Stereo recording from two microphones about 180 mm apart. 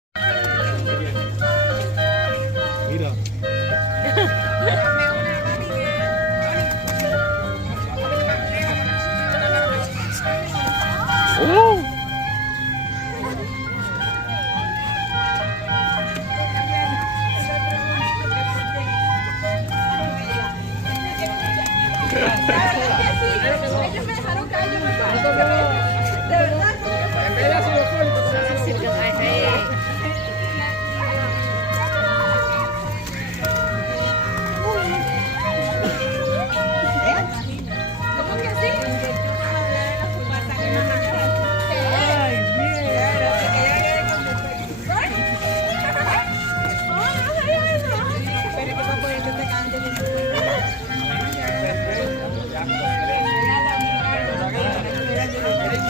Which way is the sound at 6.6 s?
35° right (ahead or behind).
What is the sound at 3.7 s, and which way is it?
Music, 20° right (ahead or behind).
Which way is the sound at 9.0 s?
30° right (ahead or behind).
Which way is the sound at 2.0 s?
30° right (ahead or behind).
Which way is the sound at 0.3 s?
25° right (ahead or behind).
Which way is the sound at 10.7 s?
25° right (ahead or behind).